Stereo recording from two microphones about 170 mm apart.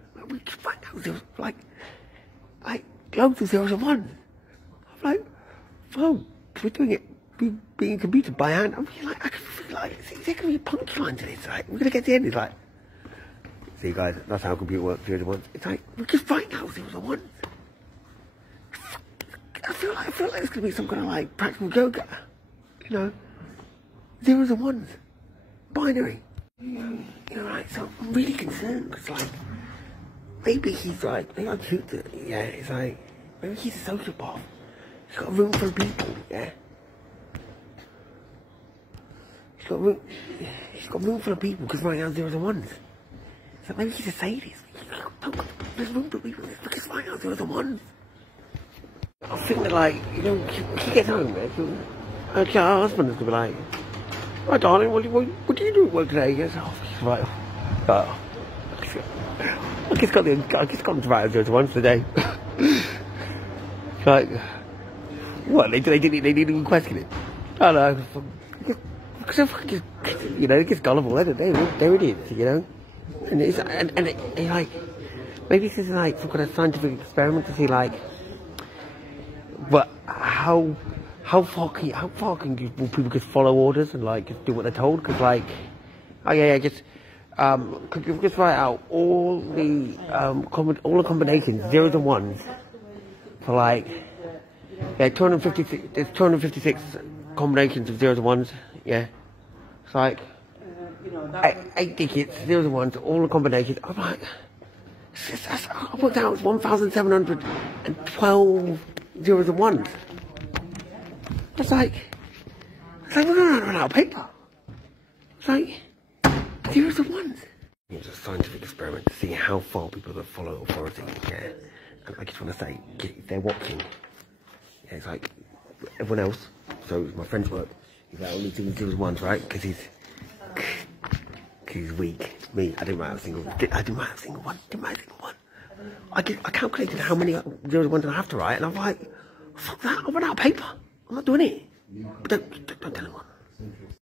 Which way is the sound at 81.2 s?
5° right (ahead or behind).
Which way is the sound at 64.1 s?
5° right (ahead or behind).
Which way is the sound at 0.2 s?
5° right (ahead or behind).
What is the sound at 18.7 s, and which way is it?
Zipper, 5° right (ahead or behind).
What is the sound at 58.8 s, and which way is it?
Speech, 10° right (ahead or behind).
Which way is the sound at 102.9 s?
10° right (ahead or behind).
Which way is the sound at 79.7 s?
10° right (ahead or behind).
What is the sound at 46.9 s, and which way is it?
Speech, 5° right (ahead or behind).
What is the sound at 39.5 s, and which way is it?
A man's voice, 10° right (ahead or behind).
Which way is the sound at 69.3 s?
10° right (ahead or behind).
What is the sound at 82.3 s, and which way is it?
Speech, 10° right (ahead or behind).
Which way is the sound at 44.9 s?
5° right (ahead or behind).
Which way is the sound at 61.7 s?
5° right (ahead or behind).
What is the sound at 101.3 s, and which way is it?
Speech, 10° right (ahead or behind).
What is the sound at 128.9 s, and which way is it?
Speech, centre (ahead or behind).